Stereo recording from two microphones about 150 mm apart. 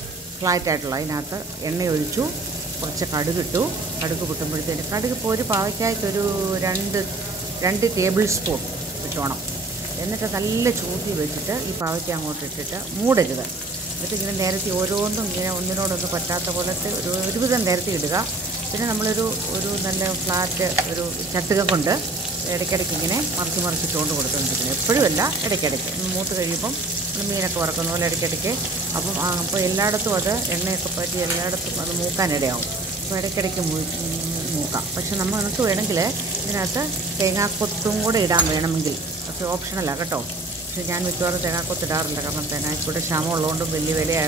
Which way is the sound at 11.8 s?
20° right (ahead or behind).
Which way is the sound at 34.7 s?
20° right (ahead or behind).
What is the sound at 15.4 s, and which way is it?
Speech, 20° right (ahead or behind).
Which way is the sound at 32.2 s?
20° right (ahead or behind).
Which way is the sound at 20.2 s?
20° right (ahead or behind).